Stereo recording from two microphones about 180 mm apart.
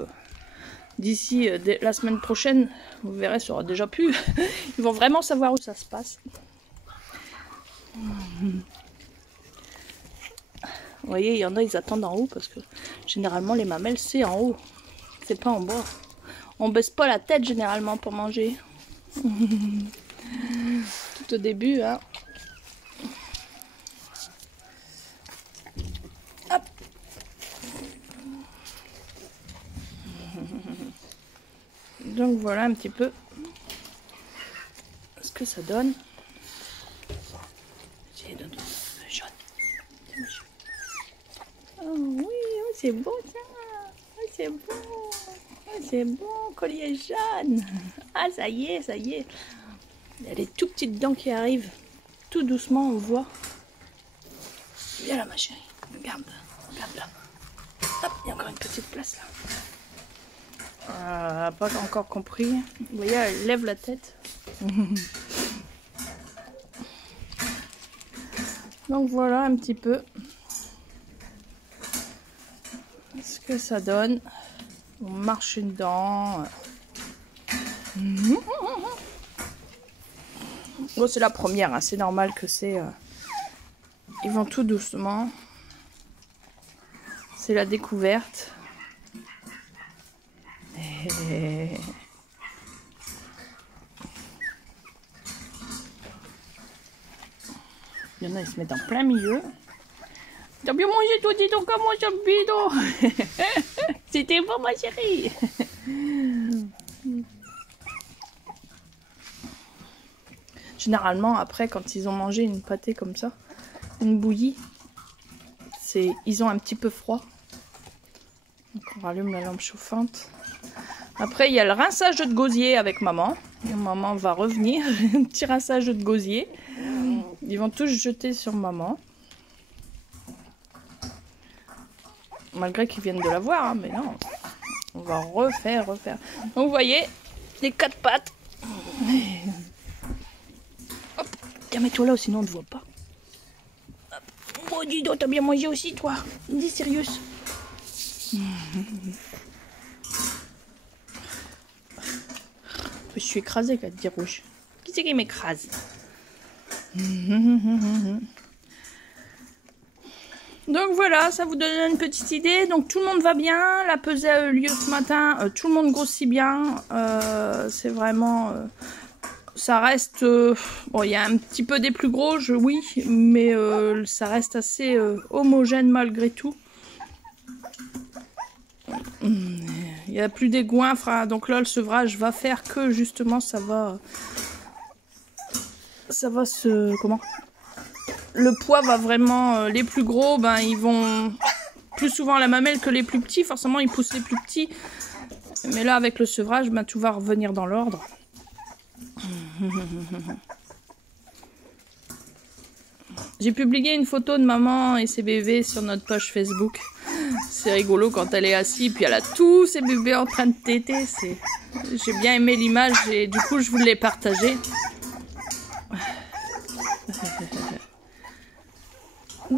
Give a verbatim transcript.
D'ici euh, la semaine prochaine, vous verrez, ça aura déjà pu. Ils vont vraiment savoir où ça se passe. Vous voyez, il y en a, ils attendent en haut parce que généralement les mamelles c'est en haut, c'est pas en bas. On baisse pas la tête généralement pour manger. Tout au début, hein. Hop. Donc voilà un petit peu ce que ça donne. Oh oui, oh, c'est beau ça, oh, c'est beau, oh, c'est bon, collier jaune. Ah ça y est, ça y est. Il y a les tout petites dents qui arrivent, tout doucement on voit. Viens là ma chérie, regarde, regarde là. Hop, il y a encore une petite place là. Euh, pas encore compris. Vous voyez, elle lève la tête. Donc voilà un petit peu ce que ça donne. On marche dedans. Bon, c'est la première, hein. C'est normal que c'est... Euh... Ils vont tout doucement. C'est la découverte. Et... Il y en a, ils se mettent en plein milieu. T'as bien mangé toi, dis donc, comment ça bidon. C'était bon ma chérie. Généralement, après, quand ils ont mangé une pâtée comme ça, une bouillie, c'est ils ont un petit peu froid. Donc on rallume la lampe chauffante. Après, il y a le rinçage de gosier avec maman. Et maman va revenir. Un petit rinçage de gosier. Ils vont tous jeter sur maman. Malgré qu'ils viennent de la voir, hein, mais non. On va refaire, refaire. Donc vous voyez, les quatre pattes. Hop, tiens, mets-toi là, sinon on ne te voit pas. Hop. Oh, dis donc, t'as bien mangé aussi, toi. Dis sérieux. Je suis écrasée, qu'à te dire rouge. Qui c'est qui m'écrase? Donc voilà, ça vous donne une petite idée. Donc tout le monde va bien. La pesée a eu lieu ce matin. Euh, tout le monde grossit bien. Euh, c'est vraiment... Euh, ça reste... Euh, bon, il y a un petit peu des plus gros, je, oui. Mais euh, ça reste assez euh, homogène malgré tout. Il n'y a plus des goinfres. Hein, donc là, le sevrage va faire que justement, ça va... Ça va se... Comment ? Le poids va vraiment... Euh, les plus gros, ben, ils vont plus souvent à la mamelle que les plus petits. Forcément, ils poussent les plus petits. Mais là, avec le sevrage, ben, tout va revenir dans l'ordre. J'ai publié une photo de maman et ses bébés sur notre page Facebook. C'est rigolo quand elle est assise, puis elle a tous ses bébés en train de téter. J'ai bien aimé l'image et du coup, je vous l'ai partagée.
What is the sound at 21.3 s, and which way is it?
Speech, 10° right (ahead or behind).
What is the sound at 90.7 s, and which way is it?
Speech, 5° right (ahead or behind).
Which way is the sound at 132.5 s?
10° right (ahead or behind).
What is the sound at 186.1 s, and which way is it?
Speech, 5° left (ahead or behind).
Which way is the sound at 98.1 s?
15° right (ahead or behind).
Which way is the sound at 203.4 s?
5° left (ahead or behind).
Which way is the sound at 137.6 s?
Centre (ahead or behind).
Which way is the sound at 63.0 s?
Centre (ahead or behind).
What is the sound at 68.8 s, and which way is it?
Speech, 10° right (ahead or behind).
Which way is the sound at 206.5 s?
5° left (ahead or behind).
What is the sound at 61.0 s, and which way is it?
Speech, 5° right (ahead or behind).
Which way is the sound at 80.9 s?
20° right (ahead or behind).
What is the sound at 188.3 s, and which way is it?
Speech, 20° left (ahead or behind).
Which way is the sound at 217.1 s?
Centre (ahead or behind).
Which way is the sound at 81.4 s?
10° right (ahead or behind).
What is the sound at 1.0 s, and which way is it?
Speech, 5° right (ahead or behind).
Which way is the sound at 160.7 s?
Centre (ahead or behind).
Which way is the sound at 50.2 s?
Centre (ahead or behind).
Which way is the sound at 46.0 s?
Centre (ahead or behind).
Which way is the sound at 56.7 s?
Centre (ahead or behind).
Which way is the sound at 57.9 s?
10° left (ahead or behind).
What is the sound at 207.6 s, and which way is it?
Speech, centre (ahead or behind).